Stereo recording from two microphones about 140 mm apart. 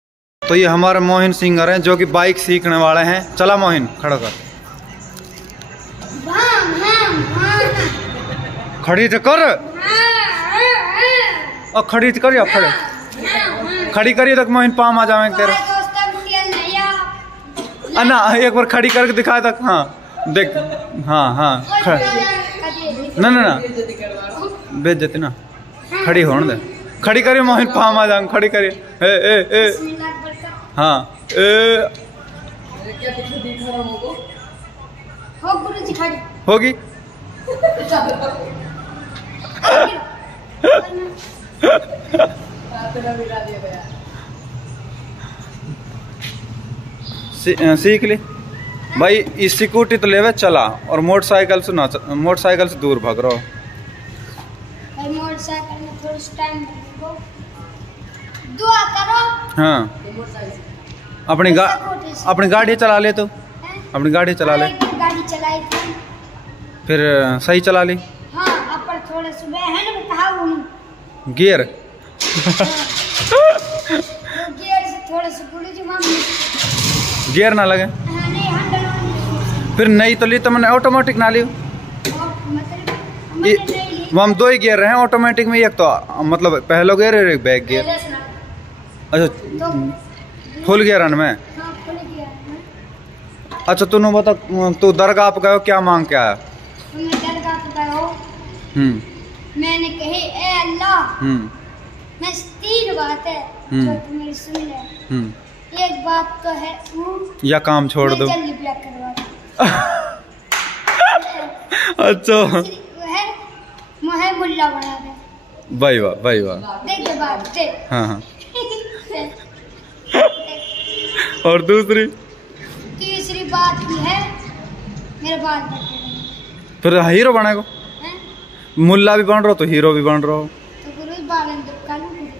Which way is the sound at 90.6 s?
5° left (ahead or behind).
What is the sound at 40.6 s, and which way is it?
A man's voice, 10° left (ahead or behind).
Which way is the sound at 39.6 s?
10° left (ahead or behind).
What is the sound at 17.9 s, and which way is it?
Speech, 5° left (ahead or behind).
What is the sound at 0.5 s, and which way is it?
Speech, 5° left (ahead or behind).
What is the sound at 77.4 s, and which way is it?
Speech, 5° left (ahead or behind).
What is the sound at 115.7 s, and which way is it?
A woman's voice, 5° left (ahead or behind).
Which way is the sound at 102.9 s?
10° left (ahead or behind).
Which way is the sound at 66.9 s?
5° left (ahead or behind).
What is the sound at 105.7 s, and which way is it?
A man's voice, 10° left (ahead or behind).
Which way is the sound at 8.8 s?
5° left (ahead or behind).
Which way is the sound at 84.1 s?
5° left (ahead or behind).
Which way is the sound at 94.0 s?
40° left (ahead or behind).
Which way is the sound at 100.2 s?
15° left (ahead or behind).